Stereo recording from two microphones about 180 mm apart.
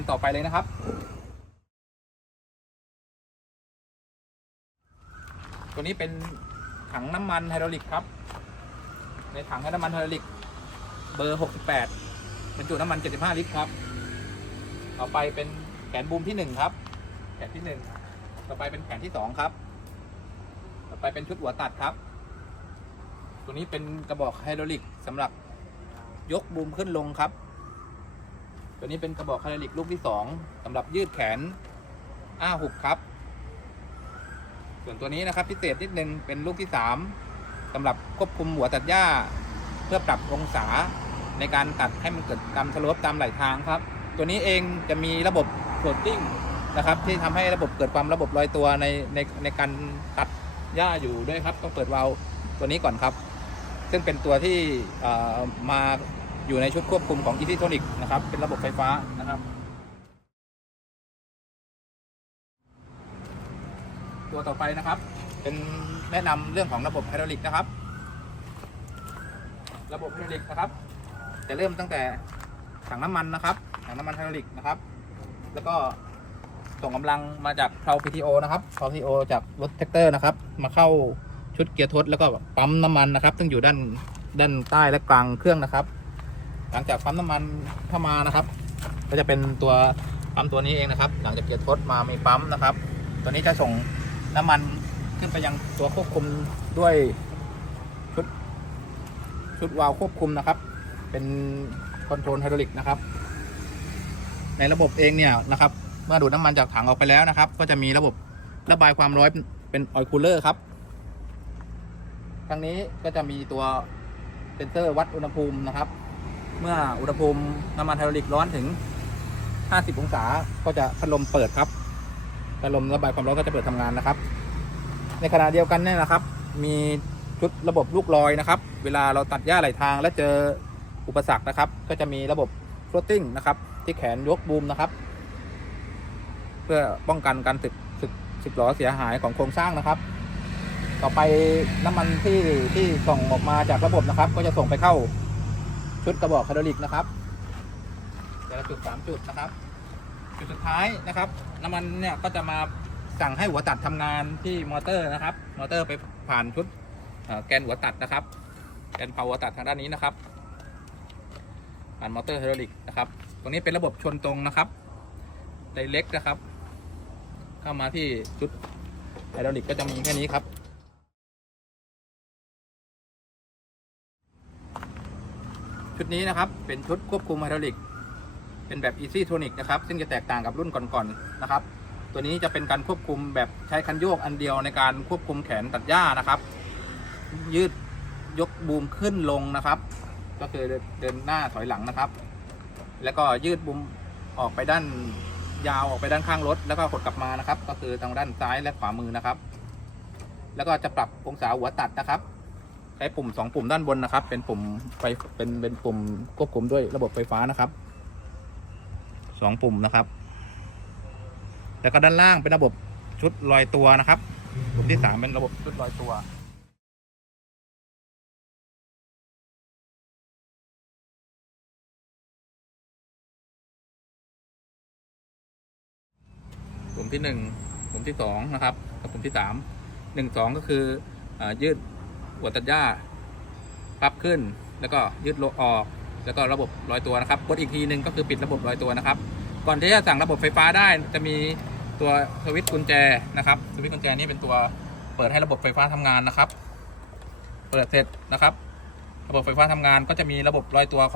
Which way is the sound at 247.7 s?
55° left (ahead or behind).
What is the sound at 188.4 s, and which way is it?
Speech, centre (ahead or behind).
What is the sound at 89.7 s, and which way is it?
Speech, 35° right (ahead or behind).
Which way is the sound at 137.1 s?
Centre (ahead or behind).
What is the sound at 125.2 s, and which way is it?
Speech, 20° right (ahead or behind).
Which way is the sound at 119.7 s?
20° right (ahead or behind).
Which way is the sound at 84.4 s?
30° right (ahead or behind).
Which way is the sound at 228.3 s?
65° left (ahead or behind).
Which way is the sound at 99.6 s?
20° right (ahead or behind).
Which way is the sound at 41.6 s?
35° left (ahead or behind).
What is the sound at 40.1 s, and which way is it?
Speech, 35° left (ahead or behind).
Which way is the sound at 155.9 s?
55° left (ahead or behind).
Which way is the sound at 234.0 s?
70° left (ahead or behind).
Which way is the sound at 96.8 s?
20° right (ahead or behind).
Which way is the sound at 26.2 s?
40° left (ahead or behind).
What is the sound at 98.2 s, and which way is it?
Speech, centre (ahead or behind).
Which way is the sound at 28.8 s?
Centre (ahead or behind).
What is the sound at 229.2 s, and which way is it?
Speech, 65° left (ahead or behind).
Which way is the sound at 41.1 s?
55° left (ahead or behind).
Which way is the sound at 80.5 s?
45° right (ahead or behind).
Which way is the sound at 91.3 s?
20° right (ahead or behind).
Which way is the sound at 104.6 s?
55° right (ahead or behind).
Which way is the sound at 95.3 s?
35° right (ahead or behind).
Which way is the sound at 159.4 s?
65° left (ahead or behind).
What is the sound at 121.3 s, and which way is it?
Speech, 35° right (ahead or behind).